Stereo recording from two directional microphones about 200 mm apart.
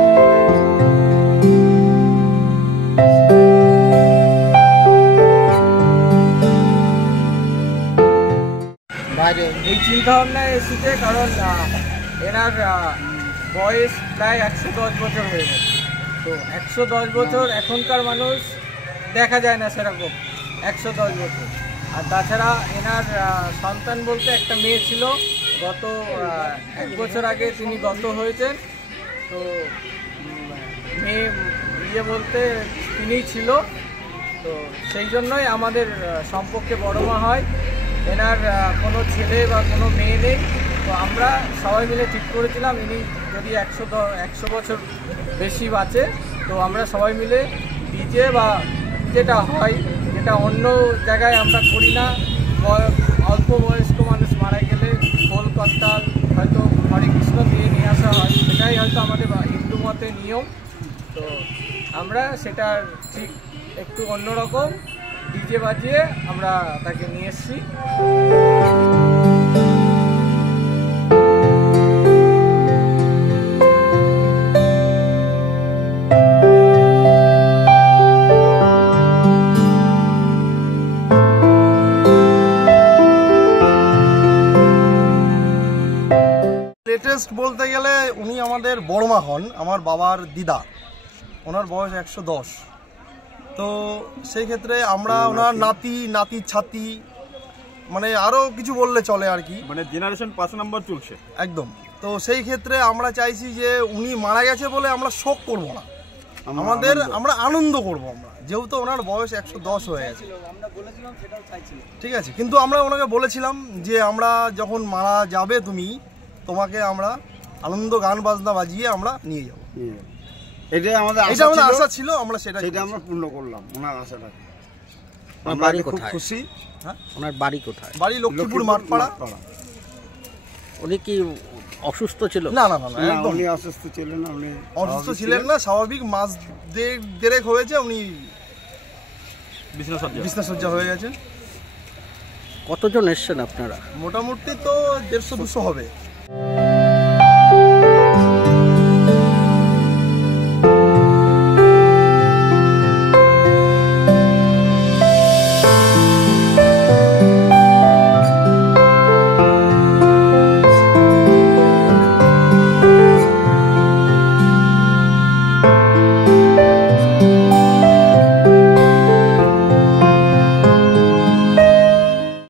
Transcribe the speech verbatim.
বাইরে এই চিন্তা ভাবনা এসেছে কারণ এনার বয়স প্রায় একশো দশ বছর হয়ে গেছে। তো একশো দশ বছর এখনকার মানুষ দেখা যায় না সেরকম, একশো দশ বছর। আর তাছাড়া এনার সন্তান বলতে একটা মেয়ে ছিল, গত এক বছর আগে তিনি গত হয়েছেন। তো মেয়ে ইয়ে বলতে তিনিই ছিল। তো সেই জন্যই আমাদের সম্পর্কে বড় মা হয়। এনার কোনো ছেলে বা কোনো মেয়ে নেই। তো আমরা সবাই মিলে ঠিক করেছিলাম ইনি যদি একশো একশো বছর বেশি বাঁচে তো আমরা সবাই মিলে ডিজে বা যেটা হয়, যেটা অন্য জায়গায় আমরা করি না, অল্প বয়স্ক মানুষ মারা গেলে খোল করতাল হয়তো হরে কৃষ্ণ দিয়ে নিয়ে আসা হয়, সেটাই হয়তো আমাদের হিন্দু মতে নিয়ম। তো আমরা সেটার ঠিক একটু অন্যরকম ডিজে বাজিয়ে আমরা তাকে নিয়ে এসেছি। লেটেস্ট বলতে গেলে উনি আমাদের বড়মা হন, আমার বাবার দিদা, ওনার বয়স একশো দশ। তো সেই ক্ষেত্রে আমরা ওনার নাতি নাতি ছাতি মানে আরও কিছু বললে চলে আর কি, মানে জেনারেশন পাঁচ নম্বর চলছে একদম। তো সেই ক্ষেত্রে আমরা চাইছি যে উনি মারা গেছে বলে আমরা শোক করব না, আমাদের আমরা আনন্দ করব আমরা, যেহেতু ওনার বয়স একশো দশ হয়ে গেছে। ঠিক আছে, কিন্তু আমরা ওনাকে বলেছিলাম যে আমরা যখন মারা যাবে তুমি, তোমাকে আমরা আনন্দ গান বাজনা বাজিয়ে আমরা নিয়ে যাবো। এটাই আমাদের আশা ছিল, আমরা সেটা সেটা আমরা পূর্ণ করলাম ওনার আশাটা। আমরা খুব খুশি। হ্যাঁ, ওনার বাড়ি কোথায়? বাড়ি লক্ষ্মীপুর মাঠপাড়া। উনি কি অসুস্থ ছিল? না না না, একদম উনি অসুস্থ ছিলেন না, উনি অসুস্থ ছিলেন না, স্বাভাবিক মাস দেড়েক হয়েছে উনি বিছনাসজ্জা হয়ে গেছে। কতজন এসছেন আপনারা? মোটামুটি তো দেড়শো দুশো হবে।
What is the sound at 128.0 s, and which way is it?
A man's voice, 20° right (ahead or behind).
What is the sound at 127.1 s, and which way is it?
Speech, centre (ahead or behind).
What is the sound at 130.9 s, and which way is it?
Speech, 5° right (ahead or behind).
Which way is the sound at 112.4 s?
25° right (ahead or behind).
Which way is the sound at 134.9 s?
25° right (ahead or behind).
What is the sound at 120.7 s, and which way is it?
Speech, 40° right (ahead or behind).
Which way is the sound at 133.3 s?
30° right (ahead or behind).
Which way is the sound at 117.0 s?
25° right (ahead or behind).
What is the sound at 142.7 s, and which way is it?
Speech, 5° right (ahead or behind).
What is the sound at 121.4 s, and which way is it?
A man's voice, 25° right (ahead or behind).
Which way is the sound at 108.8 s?
10° right (ahead or behind).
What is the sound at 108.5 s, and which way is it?
A man's voice, 25° right (ahead or behind).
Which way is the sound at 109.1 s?
25° right (ahead or behind).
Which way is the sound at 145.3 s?
5° right (ahead or behind).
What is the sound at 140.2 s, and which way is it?
A man's voice, 25° right (ahead or behind).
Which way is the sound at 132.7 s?
15° right (ahead or behind).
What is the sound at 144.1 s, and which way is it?
A man's voice, 20° right (ahead or behind).